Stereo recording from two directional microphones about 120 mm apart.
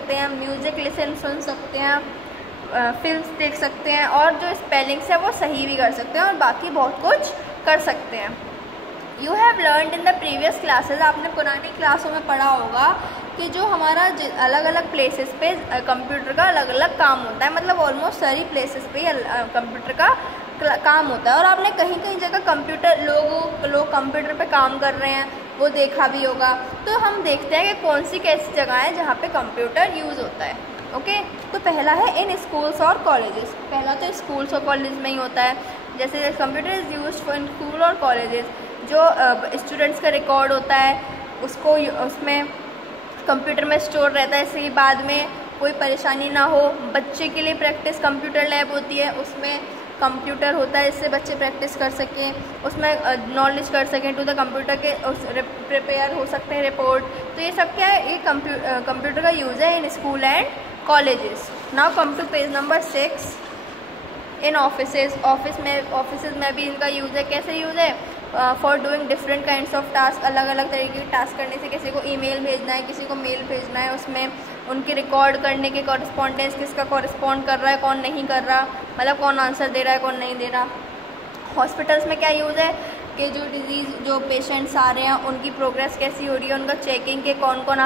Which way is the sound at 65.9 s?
15° right (ahead or behind).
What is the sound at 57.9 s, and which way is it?
A woman's voice, 25° right (ahead or behind).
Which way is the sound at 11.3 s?
30° right (ahead or behind).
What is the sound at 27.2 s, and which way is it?
A woman's voice, 15° right (ahead or behind).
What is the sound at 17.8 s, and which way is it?
A woman's voice, 30° right (ahead or behind).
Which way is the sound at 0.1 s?
20° right (ahead or behind).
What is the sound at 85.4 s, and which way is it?
A woman's voice, 15° right (ahead or behind).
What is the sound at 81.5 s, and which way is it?
A woman's voice, 20° right (ahead or behind).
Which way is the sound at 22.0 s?
25° right (ahead or behind).